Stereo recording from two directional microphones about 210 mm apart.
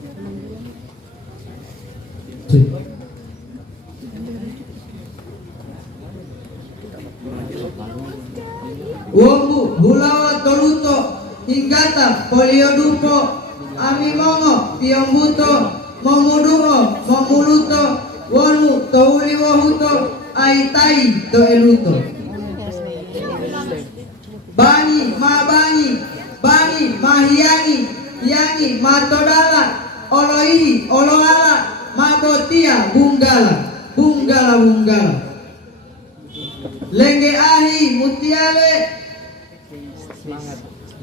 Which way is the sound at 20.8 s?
55° left (ahead or behind).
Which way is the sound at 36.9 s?
55° left (ahead or behind).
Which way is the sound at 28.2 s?
50° left (ahead or behind).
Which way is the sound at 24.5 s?
50° left (ahead or behind).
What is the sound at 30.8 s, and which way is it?
A man's voice, 55° left (ahead or behind).